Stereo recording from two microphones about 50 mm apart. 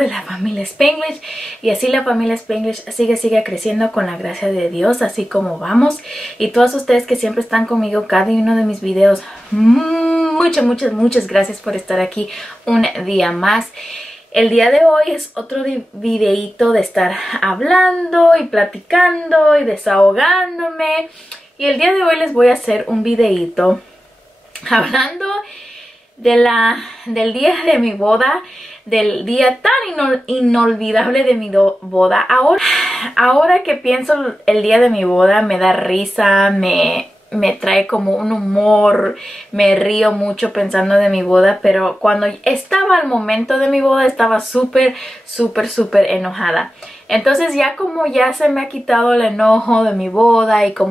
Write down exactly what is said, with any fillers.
la familia Spanglish, y así la familia Spanglish sigue sigue creciendo con la gracia de Dios, así como vamos. Y todos ustedes que siempre están conmigo cada uno de mis videos, muchas muchas muchas gracias por estar aquí un día más. El día de hoy es otro videito de estar hablando y platicando y desahogándome, y el día de hoy les voy a hacer un videito hablando de la, del día de mi boda, del día tan inol, inolvidable de mi do, boda. Ahora, ahora que pienso el día de mi boda me da risa, me, me trae como un humor, me río mucho pensando de mi boda, pero cuando estaba al momento de mi boda estaba súper, súper, súper enojada. Entonces ya como ya se me ha quitado el enojo de mi boda y como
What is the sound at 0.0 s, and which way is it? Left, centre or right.
Speech, centre.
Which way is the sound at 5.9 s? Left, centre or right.
Centre.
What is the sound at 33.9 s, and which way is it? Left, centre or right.
Speech, centre.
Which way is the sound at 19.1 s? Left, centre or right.
Centre.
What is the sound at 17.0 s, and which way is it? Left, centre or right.
A woman's voice, centre.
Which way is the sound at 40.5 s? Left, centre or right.
Centre.